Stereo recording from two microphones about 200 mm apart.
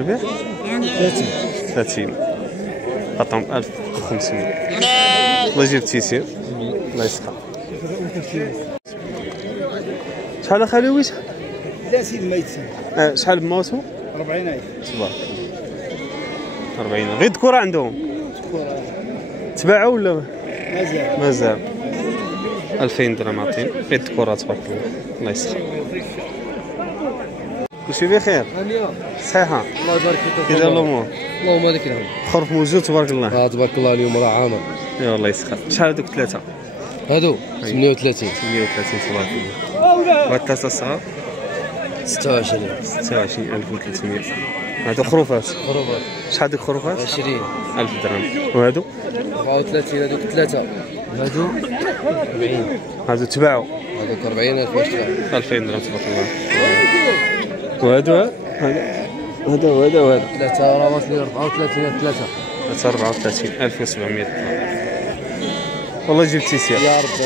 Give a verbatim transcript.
ثلاثين ثلاثين عطاهم ألف وخمسمية. الله يجيب التيسير الله يسخر. شحال اخالي ويش؟ لا سيدي ما يتسمى. اه شحال بموسو؟ أربعين ألف. تبارك الله. أربعين غير الذكورة عندهم؟ الذكورة تباعوا ولا؟ مازال مازال. ألفين درهم عاطين غير الذكورة تبارك الله الله يسخر. كلشي بخير؟ صحيحة الله يبارك فيك. كي داير الأمور؟ اللهم لك الحمد. خرف موجود تبارك الله. اه تبارك الله اليوم راه عامر. ايوا الله يسخر. شحال هذوك ثلاثة؟ هادو ثمانية وثلاثين. ثمانية وثلاثين تبارك الله. وهاد الثلاثة الصغار؟ ستة وعشرين. ستة وعشرين ألف وثلاثمية. هادو خروفات؟ خروفات. شحال هادوك خروفات؟ عشرين ألف درهم. وهادو؟ أربعة وثلاثين هادوك ثلاثة. هادو أربعين. هادو تباعوا؟ هادوك أربعين ألف واش تباعوا؟ ألفين درهم تبارك الله. وهادو هذا هذا وهذا وهذا ثلاثة راه واصلين أربعة وثلاثين ثلاثة. ثلاثة أربعة وثلاثين ألف وسبعمية. والله جبت تيسير يا رب.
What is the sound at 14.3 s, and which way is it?
A man's voice, 35° left (ahead or behind).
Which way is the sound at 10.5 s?
15° left (ahead or behind).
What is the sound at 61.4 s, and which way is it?
Speech, 15° left (ahead or behind).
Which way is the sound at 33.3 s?
45° left (ahead or behind).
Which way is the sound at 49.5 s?
60° left (ahead or behind).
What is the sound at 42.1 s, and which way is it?
Speech, 35° left (ahead or behind).